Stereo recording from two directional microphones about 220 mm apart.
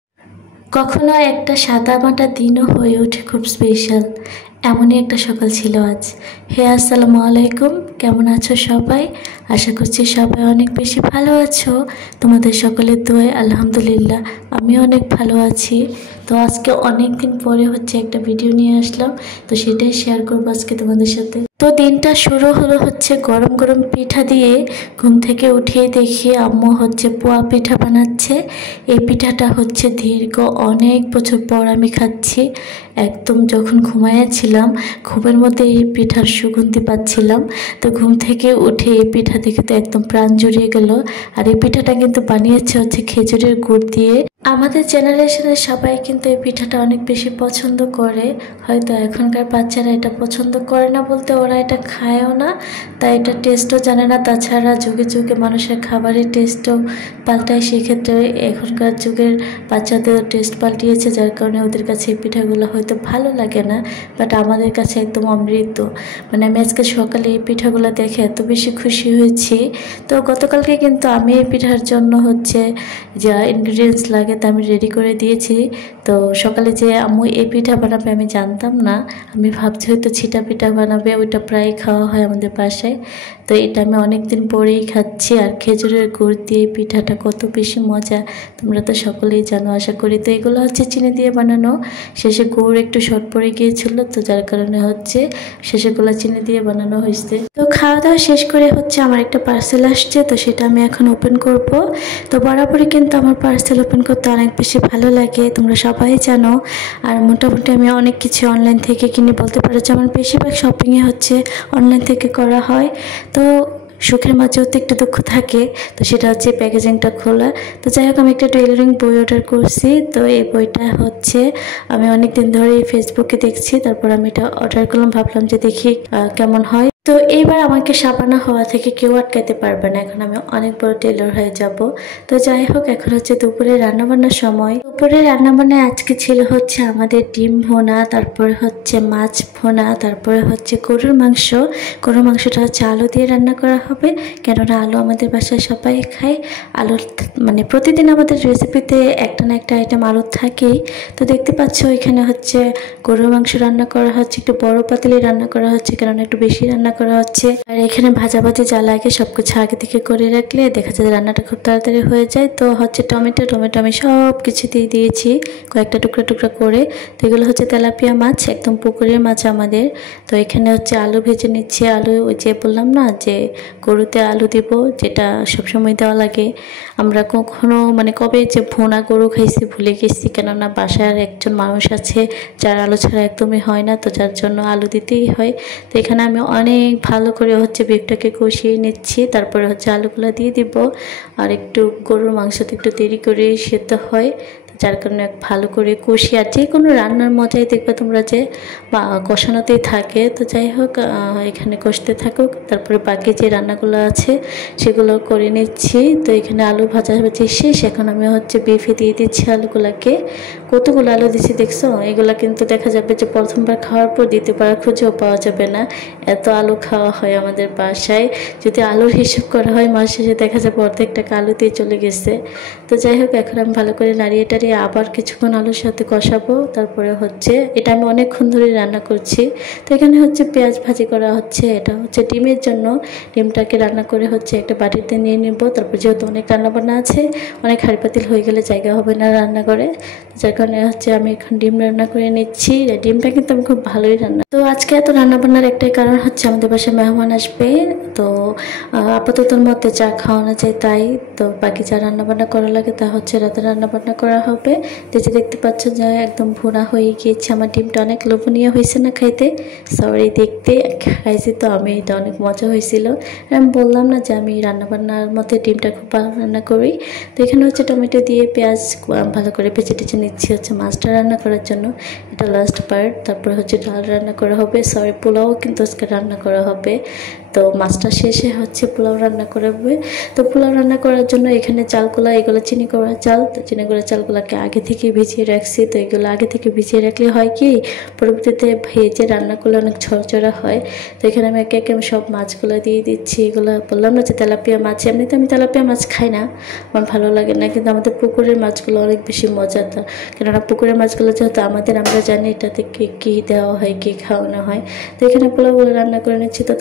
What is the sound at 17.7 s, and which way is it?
A woman's voice, 45° left (ahead or behind).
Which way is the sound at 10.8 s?
50° left (ahead or behind).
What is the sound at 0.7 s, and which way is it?
A woman's voice, 50° left (ahead or behind).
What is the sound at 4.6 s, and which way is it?
A woman's voice, 50° left (ahead or behind).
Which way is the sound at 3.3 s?
55° left (ahead or behind).